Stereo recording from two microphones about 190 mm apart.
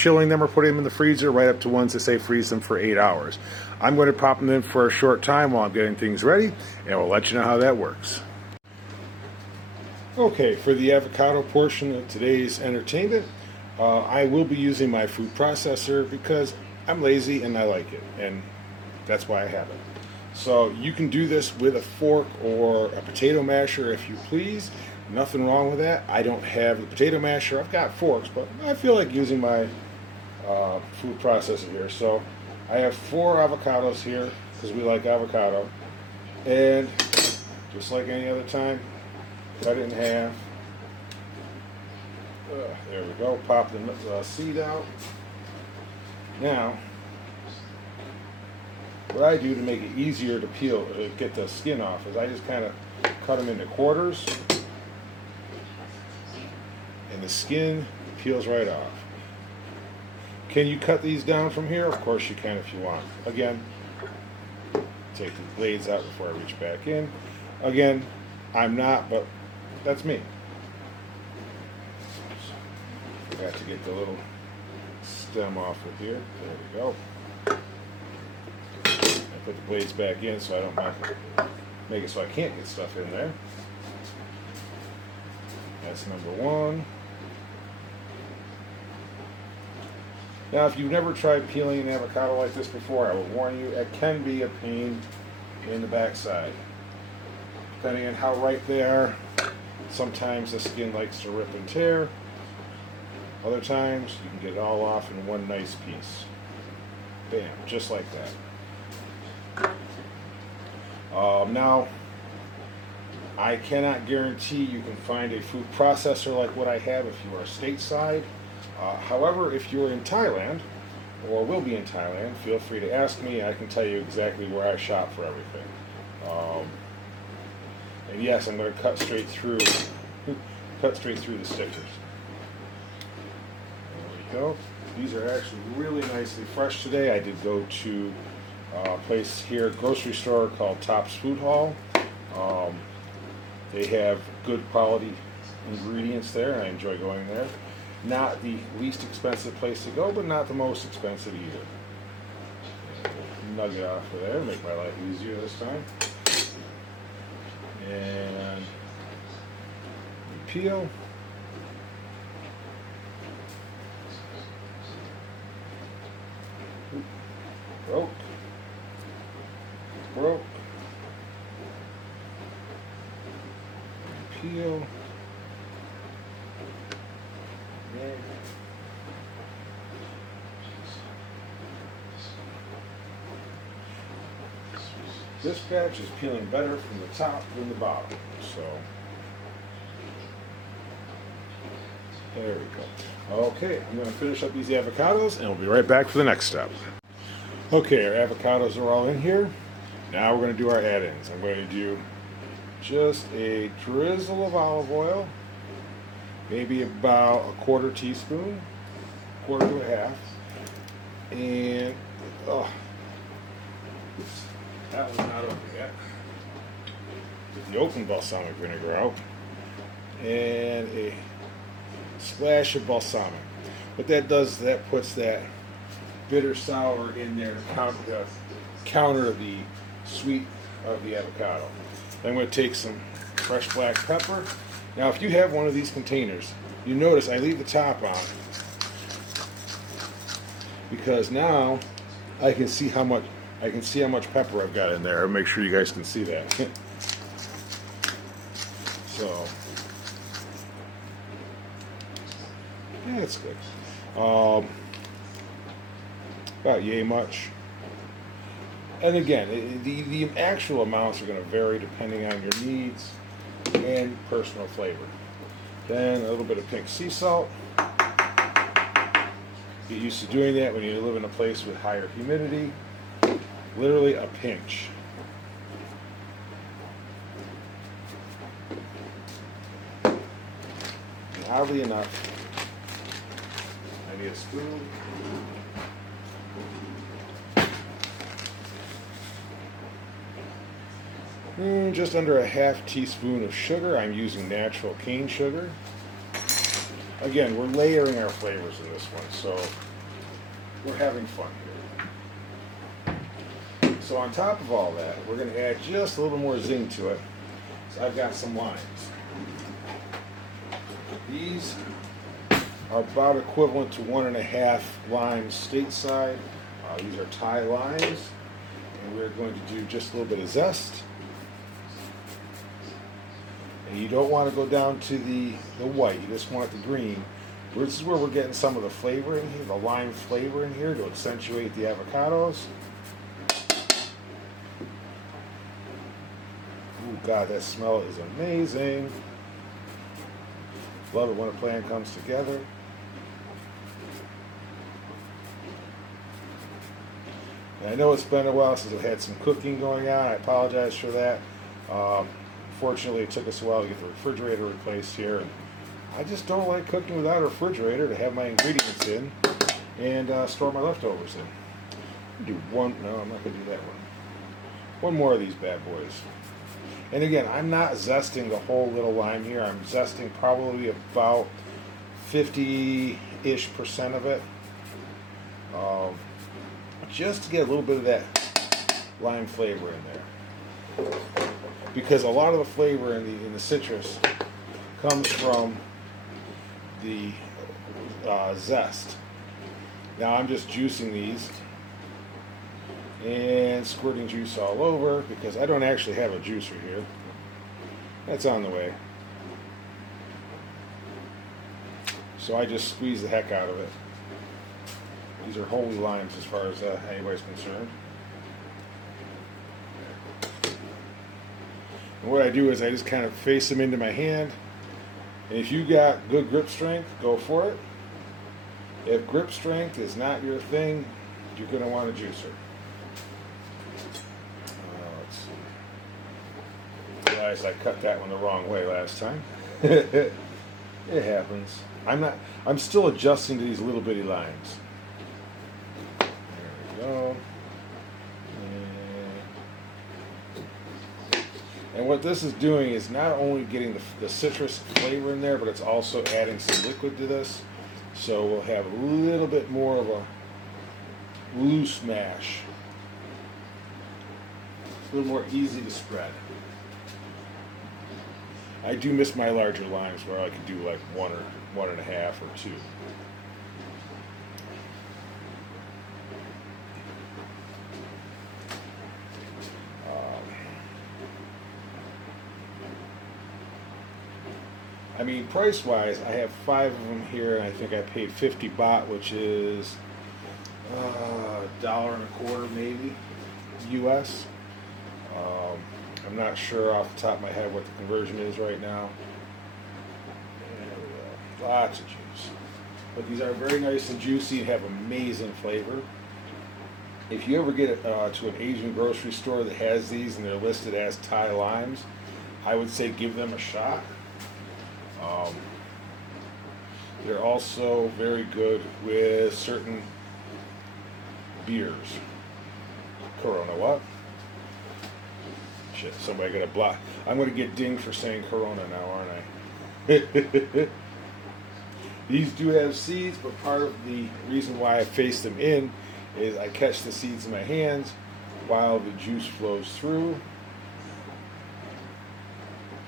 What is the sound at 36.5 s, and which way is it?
Speech, 35° right (ahead or behind).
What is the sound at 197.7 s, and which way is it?
Speech, 35° right (ahead or behind).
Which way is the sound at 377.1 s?
35° right (ahead or behind).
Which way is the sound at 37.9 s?
40° right (ahead or behind).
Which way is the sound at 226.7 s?
40° right (ahead or behind).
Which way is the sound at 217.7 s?
40° right (ahead or behind).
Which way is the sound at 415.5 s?
40° right (ahead or behind).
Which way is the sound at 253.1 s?
35° right (ahead or behind).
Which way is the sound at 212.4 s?
40° right (ahead or behind).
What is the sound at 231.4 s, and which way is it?
Speech, 40° right (ahead or behind).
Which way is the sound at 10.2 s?
35° right (ahead or behind).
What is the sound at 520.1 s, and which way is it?
Speech, 40° right (ahead or behind).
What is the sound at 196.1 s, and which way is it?
Speech, centre (ahead or behind).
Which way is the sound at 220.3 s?
40° right (ahead or behind).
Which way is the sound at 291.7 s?
40° right (ahead or behind).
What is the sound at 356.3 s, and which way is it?
Speech, 40° right (ahead or behind).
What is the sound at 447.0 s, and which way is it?
A man's voice, 40° right (ahead or behind).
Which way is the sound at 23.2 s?
40° right (ahead or behind).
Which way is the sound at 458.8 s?
45° right (ahead or behind).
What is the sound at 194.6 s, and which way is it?
Speech, 35° right (ahead or behind).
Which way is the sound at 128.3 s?
40° right (ahead or behind).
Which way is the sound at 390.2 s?
40° right (ahead or behind).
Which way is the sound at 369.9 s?
40° right (ahead or behind).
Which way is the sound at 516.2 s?
45° right (ahead or behind).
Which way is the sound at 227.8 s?
25° right (ahead or behind).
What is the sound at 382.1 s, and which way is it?
Speech, 40° right (ahead or behind).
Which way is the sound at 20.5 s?
40° right (ahead or behind).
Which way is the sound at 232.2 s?
40° right (ahead or behind).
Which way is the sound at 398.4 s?
45° right (ahead or behind).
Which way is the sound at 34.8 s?
40° right (ahead or behind).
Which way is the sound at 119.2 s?
40° right (ahead or behind).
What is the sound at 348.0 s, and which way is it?
Speech, 40° right (ahead or behind).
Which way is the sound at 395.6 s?
45° right (ahead or behind).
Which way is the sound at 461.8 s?
40° right (ahead or behind).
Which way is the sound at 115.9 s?
40° right (ahead or behind).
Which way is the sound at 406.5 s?
35° right (ahead or behind).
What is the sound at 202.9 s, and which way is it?
Speech, 40° right (ahead or behind).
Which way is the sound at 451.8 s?
35° right (ahead or behind).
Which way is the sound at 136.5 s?
35° right (ahead or behind).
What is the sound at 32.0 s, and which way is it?
Speech, 40° right (ahead or behind).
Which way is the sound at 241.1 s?
40° right (ahead or behind).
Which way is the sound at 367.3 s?
40° right (ahead or behind).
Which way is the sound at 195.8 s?
15° right (ahead or behind).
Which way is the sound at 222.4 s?
45° right (ahead or behind).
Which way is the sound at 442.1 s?
40° right (ahead or behind).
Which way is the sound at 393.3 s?
35° right (ahead or behind).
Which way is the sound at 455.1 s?
35° right (ahead or behind).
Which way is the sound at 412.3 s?
40° right (ahead or behind).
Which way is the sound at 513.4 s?
30° right (ahead or behind).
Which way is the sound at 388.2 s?
40° right (ahead or behind).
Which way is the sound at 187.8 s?
35° right (ahead or behind).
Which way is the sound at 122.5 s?
35° right (ahead or behind).